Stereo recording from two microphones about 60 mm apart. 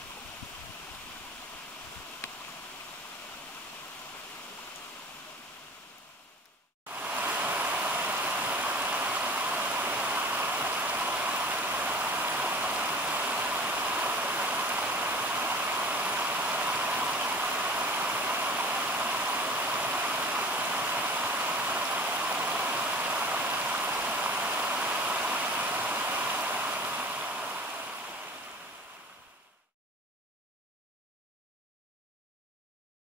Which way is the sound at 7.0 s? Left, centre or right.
Right.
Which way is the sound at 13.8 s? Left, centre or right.
Right.